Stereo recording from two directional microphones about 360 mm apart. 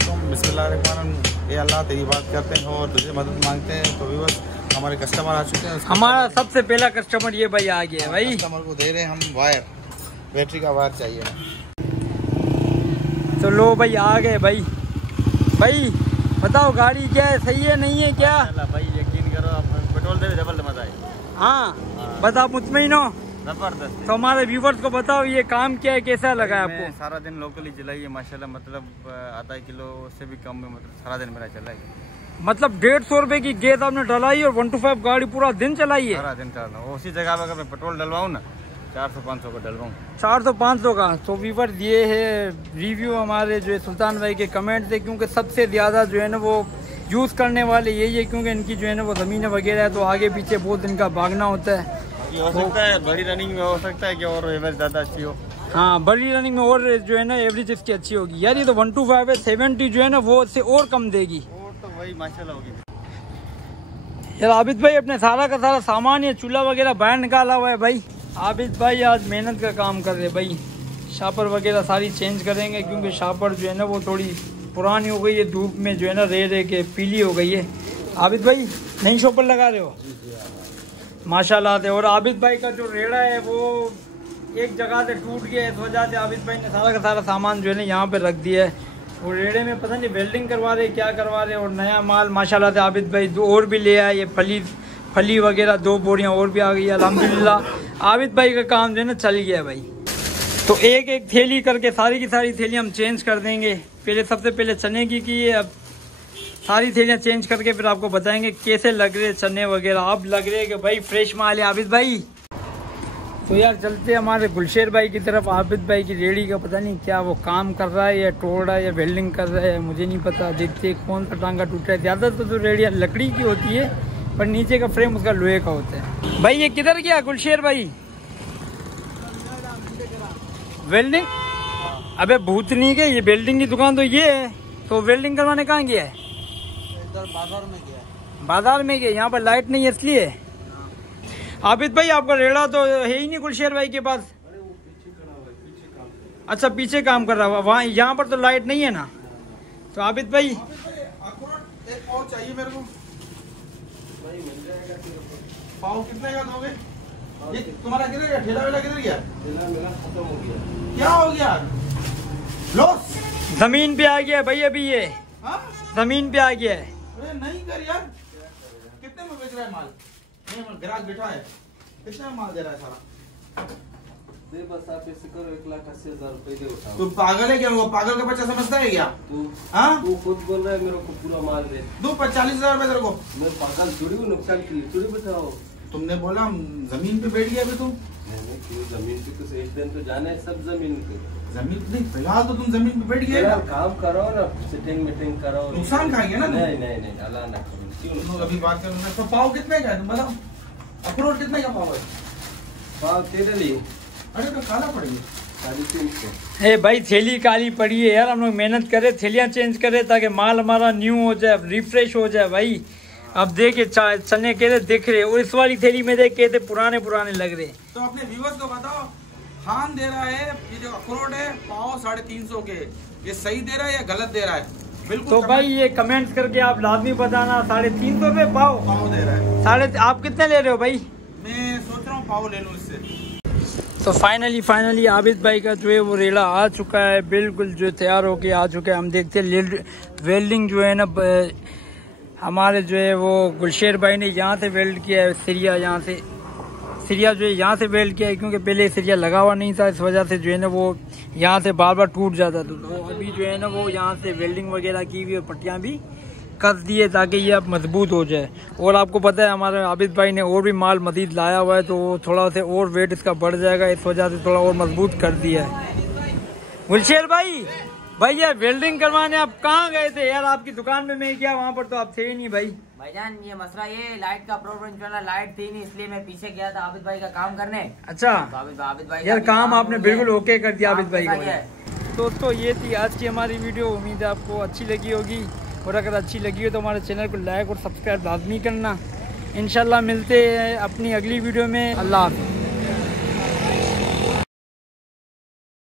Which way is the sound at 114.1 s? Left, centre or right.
Centre.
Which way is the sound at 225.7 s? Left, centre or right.
Centre.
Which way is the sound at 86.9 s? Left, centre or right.
Centre.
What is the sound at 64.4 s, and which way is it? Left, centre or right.
Speech, centre.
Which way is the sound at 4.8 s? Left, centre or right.
Centre.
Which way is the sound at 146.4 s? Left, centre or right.
Centre.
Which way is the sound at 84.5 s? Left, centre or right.
Centre.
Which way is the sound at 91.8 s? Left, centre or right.
Centre.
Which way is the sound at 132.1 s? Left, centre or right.
Centre.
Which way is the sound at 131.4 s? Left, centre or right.
Centre.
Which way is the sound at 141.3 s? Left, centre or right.
Centre.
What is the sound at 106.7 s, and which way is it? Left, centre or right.
Speech, centre.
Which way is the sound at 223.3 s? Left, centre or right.
Centre.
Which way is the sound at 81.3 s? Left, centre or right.
Centre.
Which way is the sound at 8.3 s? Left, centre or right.
Right.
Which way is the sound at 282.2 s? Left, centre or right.
Centre.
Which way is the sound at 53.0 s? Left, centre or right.
Centre.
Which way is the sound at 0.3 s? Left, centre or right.
Centre.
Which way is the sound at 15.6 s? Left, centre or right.
Centre.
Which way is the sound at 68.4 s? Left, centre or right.
Centre.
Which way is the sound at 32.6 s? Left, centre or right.
Centre.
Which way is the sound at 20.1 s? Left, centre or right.
Centre.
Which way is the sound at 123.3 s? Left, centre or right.
Centre.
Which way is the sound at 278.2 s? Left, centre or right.
Centre.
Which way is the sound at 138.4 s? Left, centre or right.
Centre.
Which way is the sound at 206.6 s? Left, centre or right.
Centre.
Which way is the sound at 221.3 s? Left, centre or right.
Centre.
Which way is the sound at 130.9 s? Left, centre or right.
Centre.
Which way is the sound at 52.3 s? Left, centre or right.
Centre.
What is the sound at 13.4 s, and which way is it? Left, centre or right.
Speech, centre.